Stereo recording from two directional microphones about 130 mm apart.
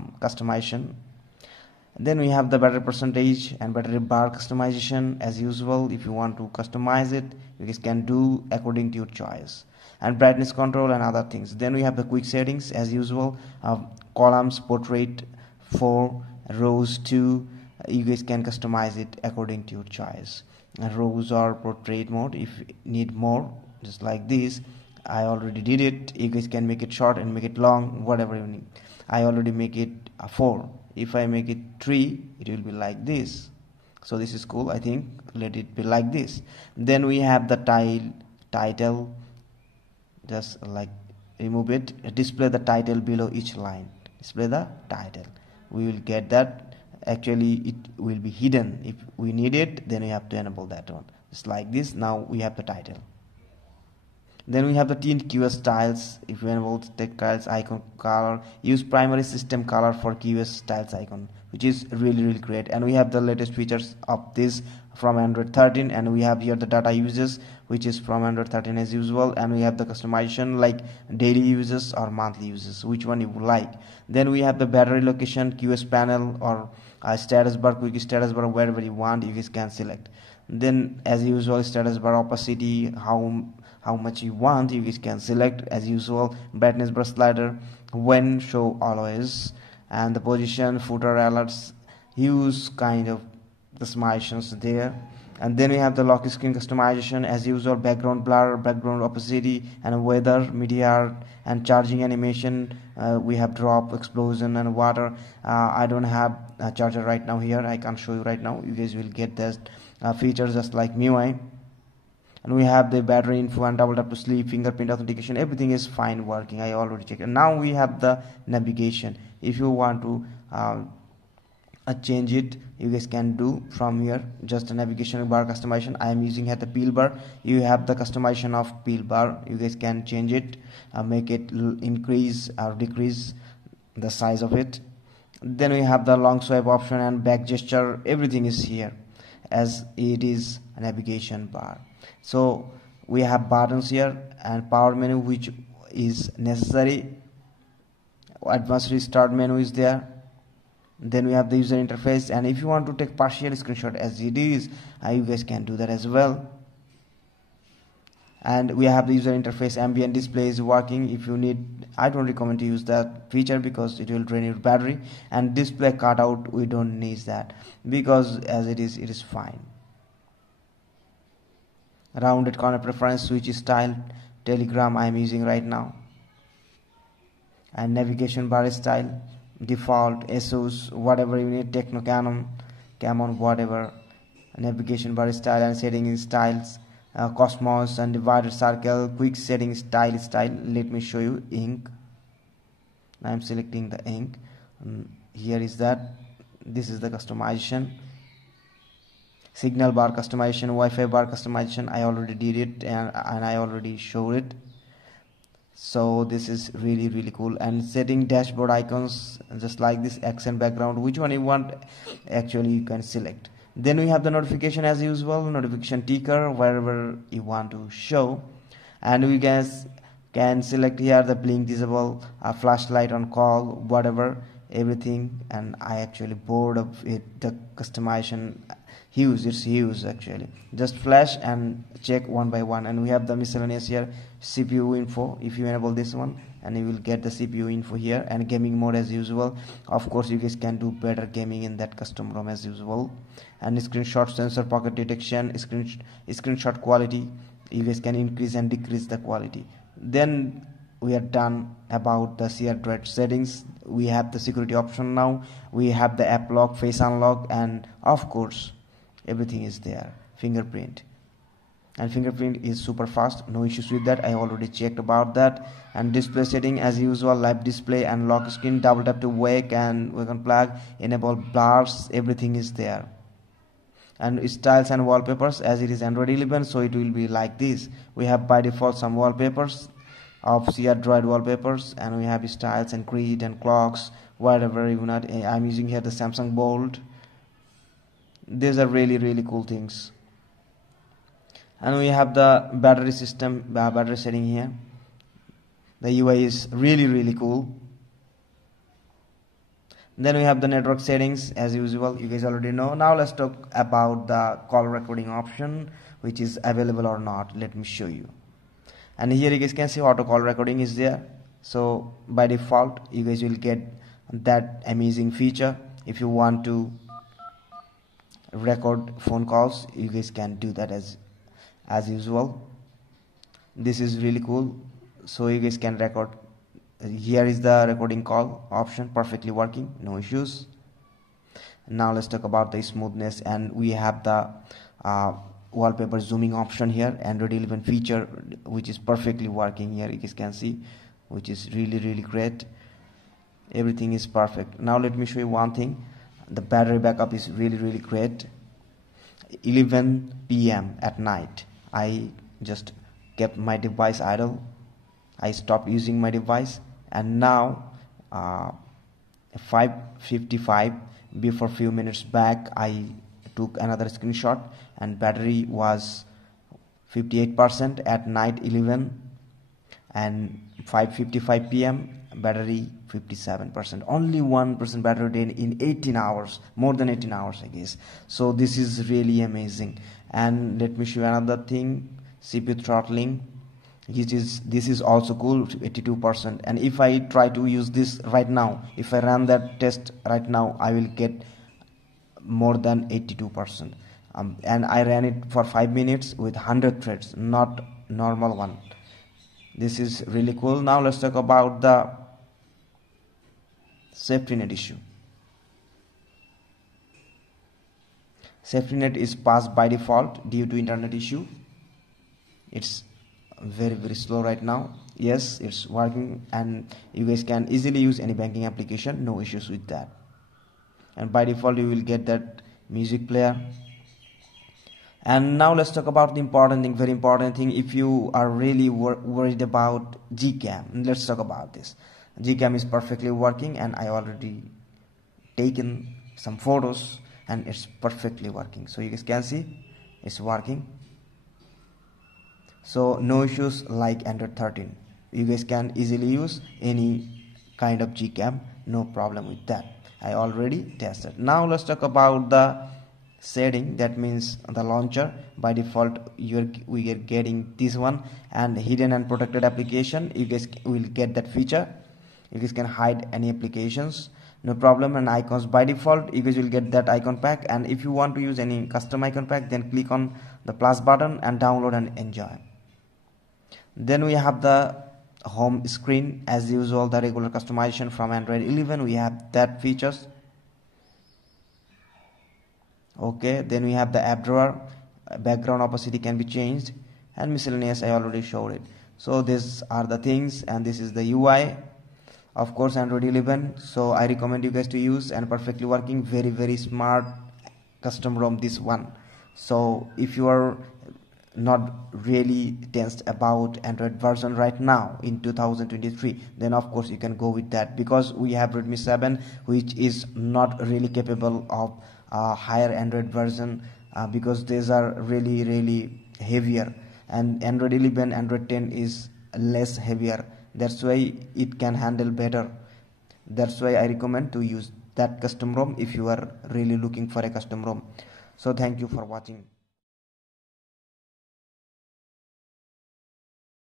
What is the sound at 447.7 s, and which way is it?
Speech, 40° left (ahead or behind).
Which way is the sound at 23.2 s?
35° left (ahead or behind).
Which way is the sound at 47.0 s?
30° left (ahead or behind).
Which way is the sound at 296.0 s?
30° left (ahead or behind).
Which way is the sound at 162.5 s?
30° left (ahead or behind).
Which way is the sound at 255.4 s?
35° left (ahead or behind).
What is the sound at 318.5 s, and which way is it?
A man's voice, 30° left (ahead or behind).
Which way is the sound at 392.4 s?
35° left (ahead or behind).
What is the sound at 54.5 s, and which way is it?
Speech, 35° left (ahead or behind).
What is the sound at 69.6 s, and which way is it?
A man's voice, 30° left (ahead or behind).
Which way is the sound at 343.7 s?
30° left (ahead or behind).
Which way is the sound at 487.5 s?
30° left (ahead or behind).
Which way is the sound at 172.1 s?
30° left (ahead or behind).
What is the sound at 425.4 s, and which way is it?
A man's voice, 30° left (ahead or behind).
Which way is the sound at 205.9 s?
35° left (ahead or behind).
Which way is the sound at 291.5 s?
35° left (ahead or behind).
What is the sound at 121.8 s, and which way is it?
Speech, 25° left (ahead or behind).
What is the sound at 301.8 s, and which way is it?
A man's voice, 30° left (ahead or behind).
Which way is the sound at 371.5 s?
35° left (ahead or behind).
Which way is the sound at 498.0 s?
40° left (ahead or behind).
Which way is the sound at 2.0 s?
30° left (ahead or behind).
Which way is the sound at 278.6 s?
35° left (ahead or behind).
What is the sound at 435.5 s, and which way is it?
A man's voice, 25° left (ahead or behind).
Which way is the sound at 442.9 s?
25° left (ahead or behind).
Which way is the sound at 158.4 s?
30° left (ahead or behind).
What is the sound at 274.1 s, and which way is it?
Speech, 30° left (ahead or behind).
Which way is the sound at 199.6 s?
30° left (ahead or behind).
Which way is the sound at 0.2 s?
30° left (ahead or behind).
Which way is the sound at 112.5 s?
30° left (ahead or behind).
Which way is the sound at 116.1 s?
25° left (ahead or behind).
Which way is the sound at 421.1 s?
35° left (ahead or behind).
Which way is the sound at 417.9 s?
30° left (ahead or behind).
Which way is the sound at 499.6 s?
20° left (ahead or behind).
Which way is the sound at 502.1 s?
25° left (ahead or behind).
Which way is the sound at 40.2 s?
35° left (ahead or behind).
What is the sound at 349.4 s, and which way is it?
A man's voice, 30° left (ahead or behind).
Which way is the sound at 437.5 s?
25° left (ahead or behind).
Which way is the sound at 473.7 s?
30° left (ahead or behind).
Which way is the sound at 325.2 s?
30° left (ahead or behind).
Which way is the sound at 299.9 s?
35° left (ahead or behind).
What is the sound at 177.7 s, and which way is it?
Speech, 25° left (ahead or behind).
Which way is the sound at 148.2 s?
35° left (ahead or behind).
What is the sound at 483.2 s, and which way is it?
A man's voice, 30° left (ahead or behind).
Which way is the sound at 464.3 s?
30° left (ahead or behind).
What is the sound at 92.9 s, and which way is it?
Speech, 35° left (ahead or behind).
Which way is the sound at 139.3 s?
30° left (ahead or behind).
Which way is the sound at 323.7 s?
30° left (ahead or behind).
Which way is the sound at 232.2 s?
35° left (ahead or behind).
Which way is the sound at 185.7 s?
25° left (ahead or behind).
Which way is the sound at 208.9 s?
30° left (ahead or behind).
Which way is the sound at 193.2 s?
25° left (ahead or behind).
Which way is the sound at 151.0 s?
30° left (ahead or behind).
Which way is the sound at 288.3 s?
30° left (ahead or behind).